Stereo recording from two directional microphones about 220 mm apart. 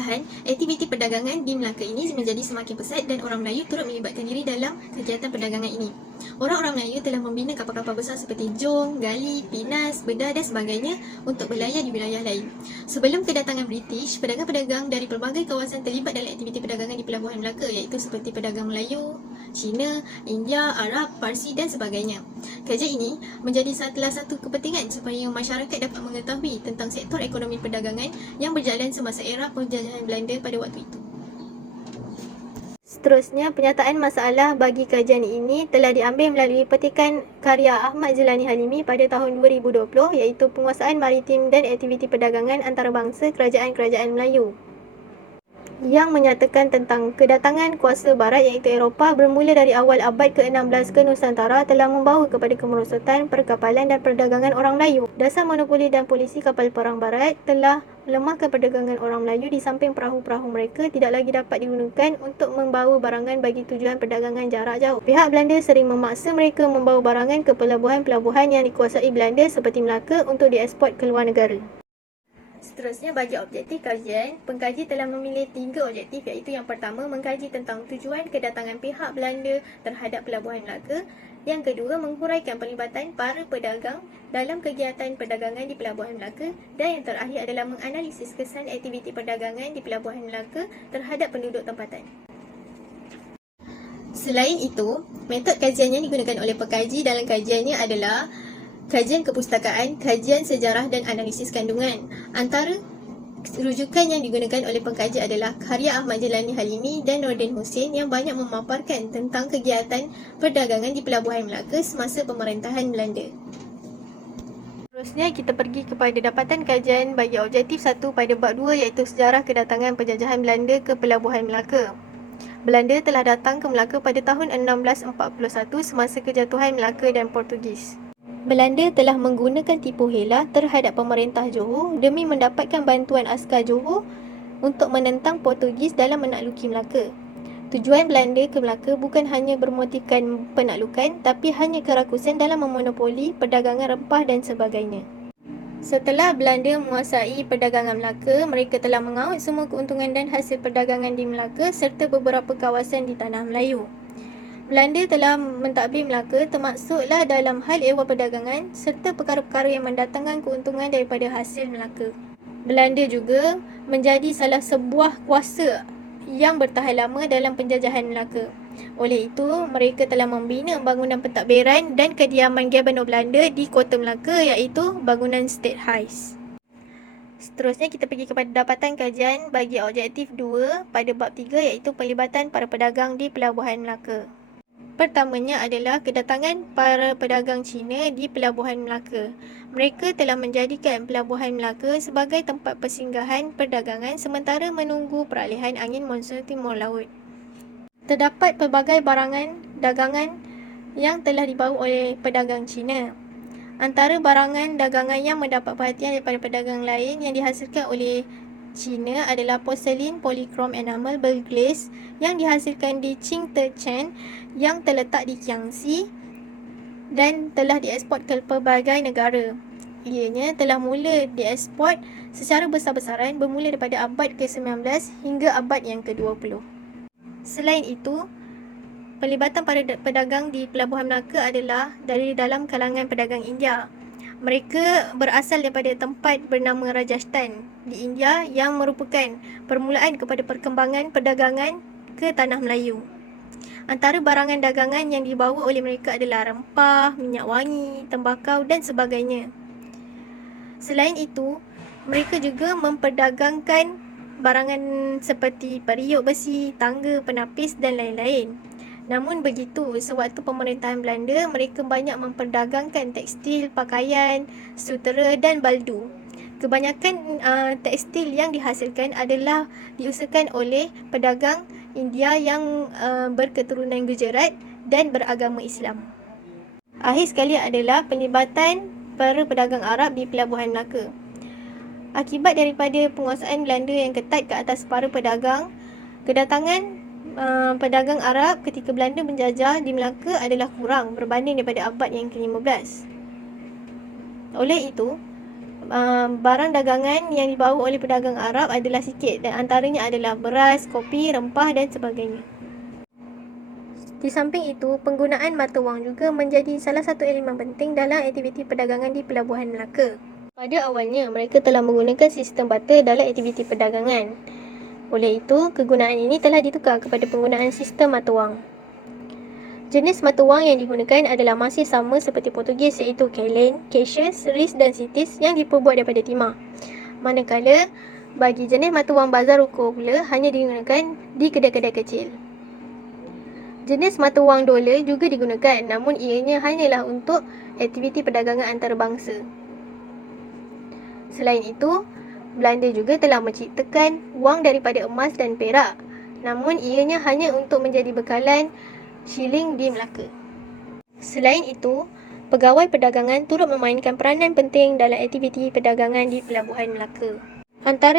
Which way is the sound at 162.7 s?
25° right (ahead or behind).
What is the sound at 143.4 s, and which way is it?
A woman's voice, 20° right (ahead or behind).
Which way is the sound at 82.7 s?
Centre (ahead or behind).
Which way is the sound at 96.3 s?
Centre (ahead or behind).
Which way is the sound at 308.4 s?
15° right (ahead or behind).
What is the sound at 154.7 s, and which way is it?
A woman's voice, 20° right (ahead or behind).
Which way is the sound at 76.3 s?
Centre (ahead or behind).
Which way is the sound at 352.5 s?
25° right (ahead or behind).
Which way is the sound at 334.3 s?
5° right (ahead or behind).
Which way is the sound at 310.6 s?
20° right (ahead or behind).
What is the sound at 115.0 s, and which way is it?
Speech, 30° right (ahead or behind).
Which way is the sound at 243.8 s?
30° right (ahead or behind).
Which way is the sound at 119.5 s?
30° right (ahead or behind).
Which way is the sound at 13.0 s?
10° left (ahead or behind).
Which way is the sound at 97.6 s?
15° left (ahead or behind).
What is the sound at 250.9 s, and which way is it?
A woman's voice, 30° right (ahead or behind).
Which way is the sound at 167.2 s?
25° right (ahead or behind).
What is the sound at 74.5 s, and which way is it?
A woman's voice, 5° left (ahead or behind).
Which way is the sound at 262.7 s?
25° right (ahead or behind).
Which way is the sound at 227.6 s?
25° right (ahead or behind).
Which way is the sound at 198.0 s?
20° right (ahead or behind).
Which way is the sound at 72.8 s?
10° left (ahead or behind).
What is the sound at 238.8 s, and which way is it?
A woman's voice, 30° right (ahead or behind).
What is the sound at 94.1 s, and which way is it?
A woman's voice, 10° left (ahead or behind).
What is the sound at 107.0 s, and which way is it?
A woman's voice, 15° left (ahead or behind).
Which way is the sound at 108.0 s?
Centre (ahead or behind).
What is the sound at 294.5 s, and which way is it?
A woman's voice, 5° right (ahead or behind).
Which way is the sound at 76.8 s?
15° left (ahead or behind).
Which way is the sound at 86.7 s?
10° left (ahead or behind).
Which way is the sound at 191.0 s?
35° right (ahead or behind).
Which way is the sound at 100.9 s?
Centre (ahead or behind).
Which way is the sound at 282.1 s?
5° right (ahead or behind).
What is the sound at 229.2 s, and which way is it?
A woman's voice, 25° right (ahead or behind).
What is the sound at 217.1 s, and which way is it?
A woman's voice, 25° right (ahead or behind).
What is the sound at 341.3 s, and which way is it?
A woman's voice, 10° right (ahead or behind).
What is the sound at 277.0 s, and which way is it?
A woman's voice, 10° right (ahead or behind).